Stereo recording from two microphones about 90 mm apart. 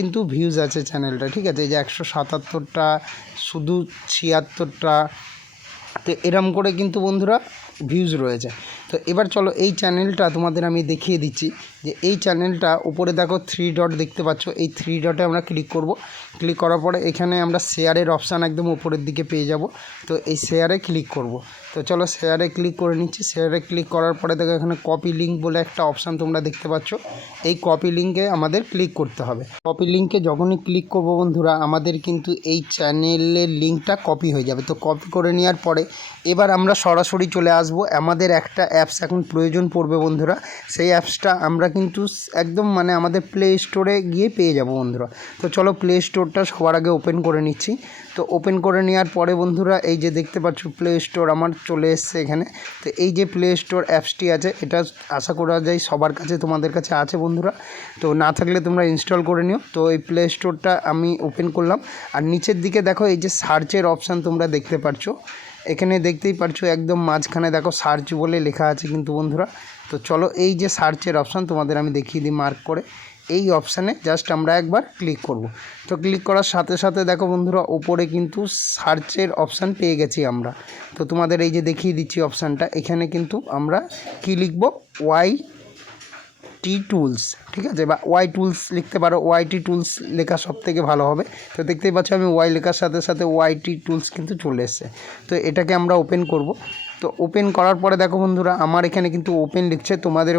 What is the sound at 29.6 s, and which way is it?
Speech, 75° left (ahead or behind).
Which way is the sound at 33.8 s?
55° left (ahead or behind).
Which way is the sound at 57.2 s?
20° left (ahead or behind).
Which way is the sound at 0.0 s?
25° left (ahead or behind).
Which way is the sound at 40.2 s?
30° left (ahead or behind).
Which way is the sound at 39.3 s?
30° left (ahead or behind).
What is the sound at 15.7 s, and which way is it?
Speech, 15° left (ahead or behind).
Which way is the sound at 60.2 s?
20° left (ahead or behind).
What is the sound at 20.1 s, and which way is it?
Speech, 25° left (ahead or behind).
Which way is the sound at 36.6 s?
25° left (ahead or behind).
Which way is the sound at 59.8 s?
25° left (ahead or behind).